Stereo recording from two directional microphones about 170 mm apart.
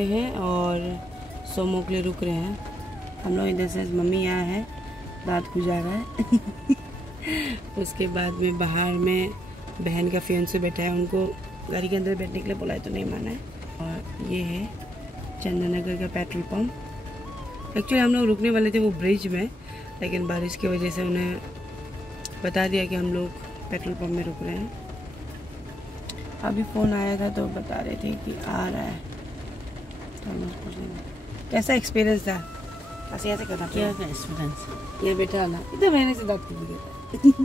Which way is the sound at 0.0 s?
5° right (ahead or behind).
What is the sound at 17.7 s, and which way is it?
Speech, 10° right (ahead or behind).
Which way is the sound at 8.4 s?
45° right (ahead or behind).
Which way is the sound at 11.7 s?
35° right (ahead or behind).